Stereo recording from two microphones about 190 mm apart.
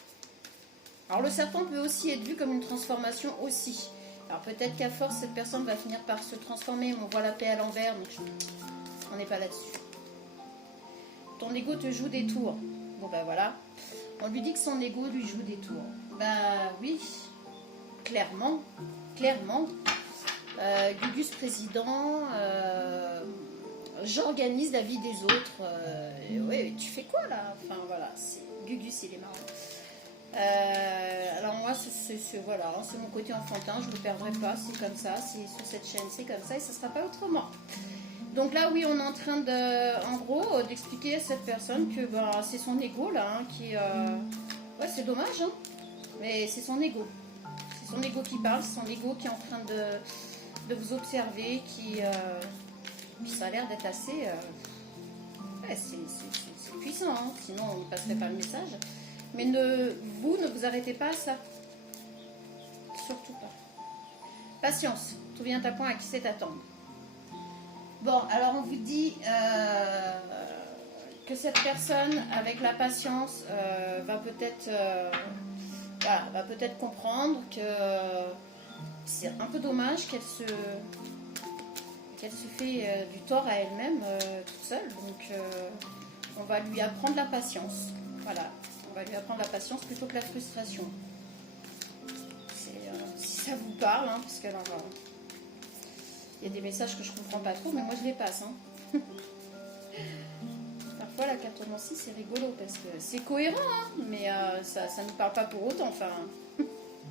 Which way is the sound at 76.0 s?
45° right (ahead or behind).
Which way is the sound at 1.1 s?
60° right (ahead or behind).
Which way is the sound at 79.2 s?
50° right (ahead or behind).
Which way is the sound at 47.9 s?
55° right (ahead or behind).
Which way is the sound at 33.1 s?
55° right (ahead or behind).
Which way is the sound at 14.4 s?
65° right (ahead or behind).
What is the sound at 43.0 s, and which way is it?
Speech, 55° right (ahead or behind).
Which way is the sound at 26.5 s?
65° right (ahead or behind).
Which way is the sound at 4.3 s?
60° right (ahead or behind).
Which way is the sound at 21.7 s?
70° right (ahead or behind).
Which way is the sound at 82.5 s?
50° right (ahead or behind).